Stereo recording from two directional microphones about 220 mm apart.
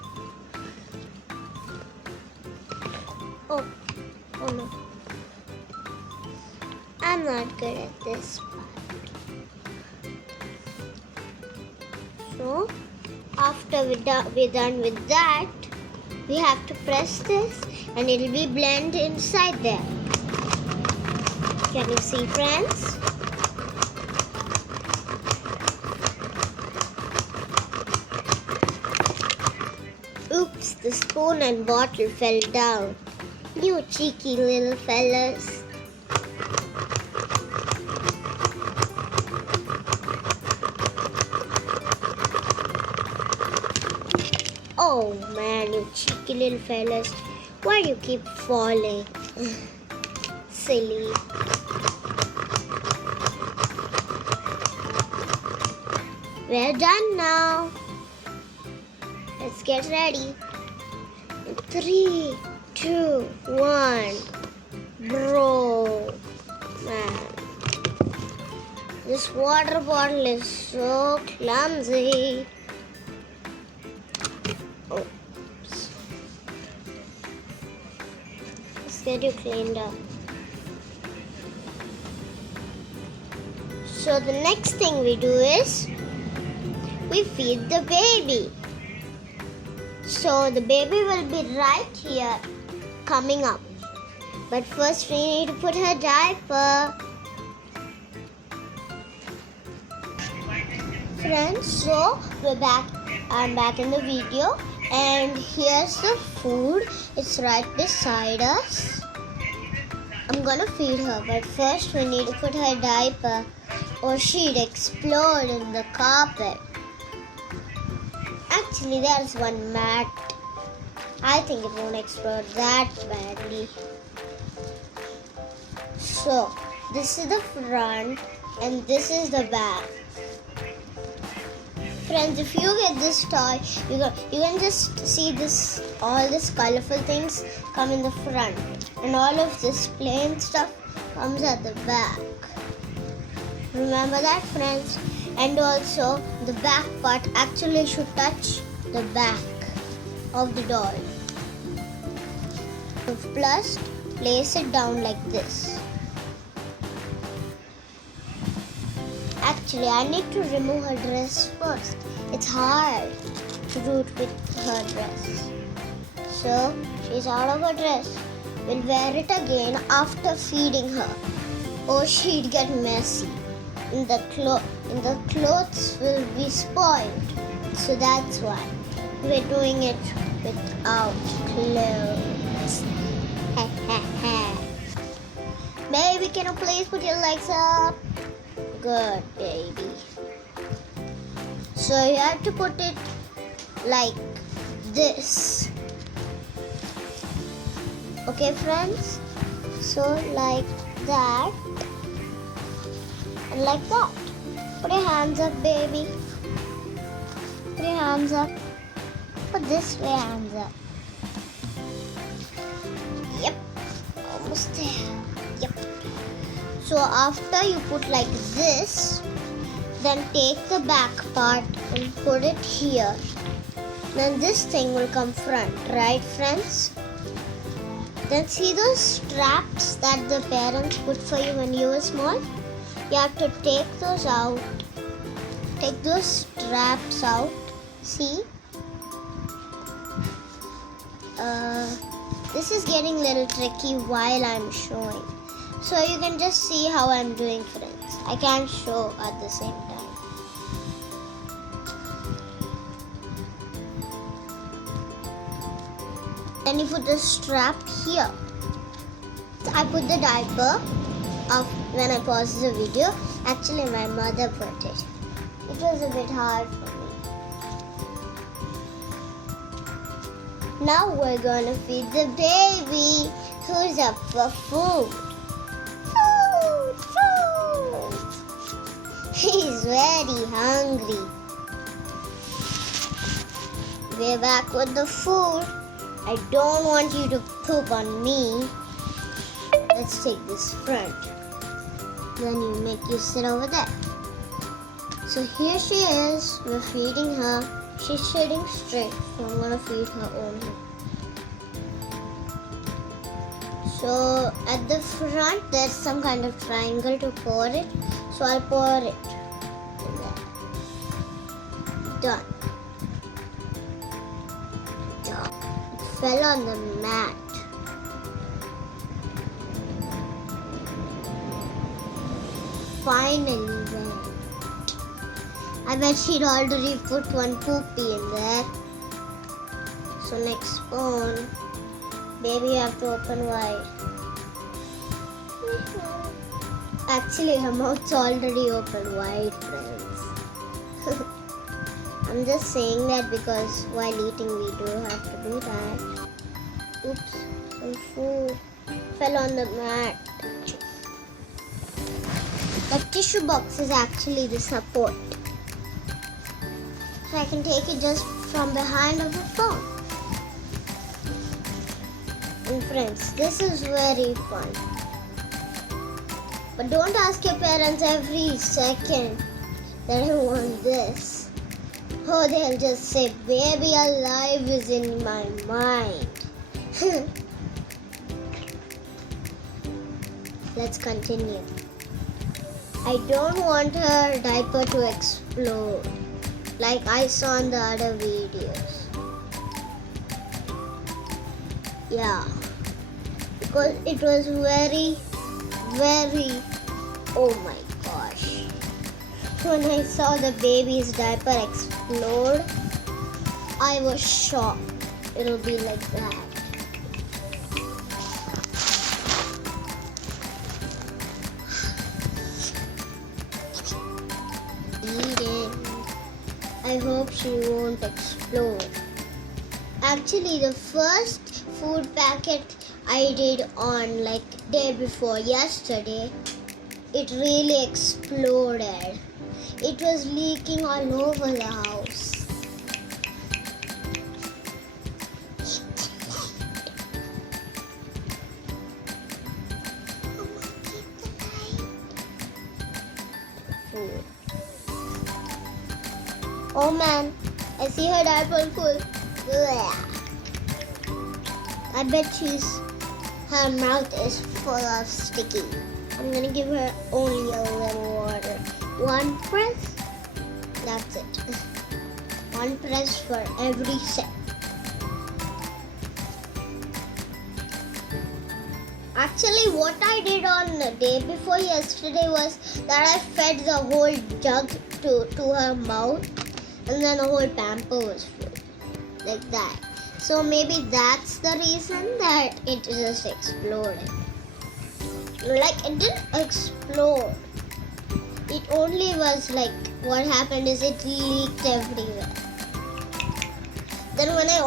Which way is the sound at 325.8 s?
10° left (ahead or behind).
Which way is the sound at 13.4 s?
5° left (ahead or behind).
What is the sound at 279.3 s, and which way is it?
Music, 10° left (ahead or behind).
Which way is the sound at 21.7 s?
5° left (ahead or behind).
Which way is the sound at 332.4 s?
10° left (ahead or behind).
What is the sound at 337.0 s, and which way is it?
A child's voice, 10° left (ahead or behind).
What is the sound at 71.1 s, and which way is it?
A child's voice, 5° left (ahead or behind).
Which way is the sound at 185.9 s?
10° left (ahead or behind).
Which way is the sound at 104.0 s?
10° left (ahead or behind).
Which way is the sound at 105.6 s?
15° left (ahead or behind).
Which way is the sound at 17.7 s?
Centre (ahead or behind).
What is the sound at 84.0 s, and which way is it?
A child's voice, 5° left (ahead or behind).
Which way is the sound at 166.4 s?
30° right (ahead or behind).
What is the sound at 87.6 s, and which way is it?
A child's voice, 5° left (ahead or behind).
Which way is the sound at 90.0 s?
5° left (ahead or behind).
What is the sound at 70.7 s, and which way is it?
A child's voice, 10° right (ahead or behind).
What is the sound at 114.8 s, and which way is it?
Child singing, 10° left (ahead or behind).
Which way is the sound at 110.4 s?
15° left (ahead or behind).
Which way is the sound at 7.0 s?
Centre (ahead or behind).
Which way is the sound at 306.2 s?
10° left (ahead or behind).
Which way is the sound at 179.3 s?
35° right (ahead or behind).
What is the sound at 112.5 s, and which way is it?
A child's voice, 30° right (ahead or behind).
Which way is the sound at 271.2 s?
10° left (ahead or behind).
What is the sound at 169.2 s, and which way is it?
A child's voice, 10° left (ahead or behind).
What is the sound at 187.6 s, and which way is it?
A child's voice, 30° right (ahead or behind).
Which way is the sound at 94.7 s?
10° left (ahead or behind).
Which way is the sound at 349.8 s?
5° left (ahead or behind).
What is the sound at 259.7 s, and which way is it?
A child's voice, 10° left (ahead or behind).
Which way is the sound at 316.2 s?
10° left (ahead or behind).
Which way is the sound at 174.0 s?
10° left (ahead or behind).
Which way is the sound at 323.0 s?
15° left (ahead or behind).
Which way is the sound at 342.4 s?
10° left (ahead or behind).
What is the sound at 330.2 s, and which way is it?
A child's voice, 10° left (ahead or behind).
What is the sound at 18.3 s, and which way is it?
A child's voice, 5° left (ahead or behind).